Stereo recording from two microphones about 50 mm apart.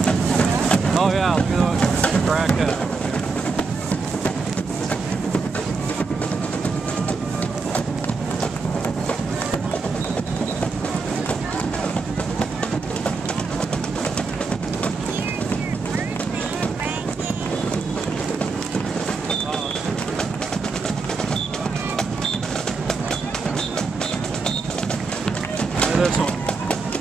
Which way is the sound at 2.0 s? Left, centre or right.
Left.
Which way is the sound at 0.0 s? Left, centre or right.
Centre.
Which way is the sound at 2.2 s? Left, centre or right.
Centre.